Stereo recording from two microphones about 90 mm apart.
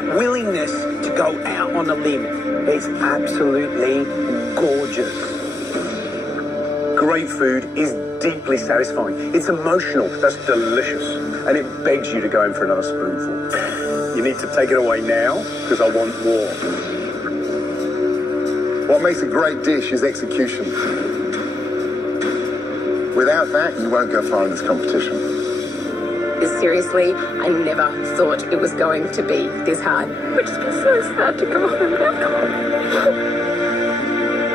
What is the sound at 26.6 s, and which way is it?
Speech, 25° right (ahead or behind).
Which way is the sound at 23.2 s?
20° right (ahead or behind).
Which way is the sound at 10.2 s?
25° right (ahead or behind).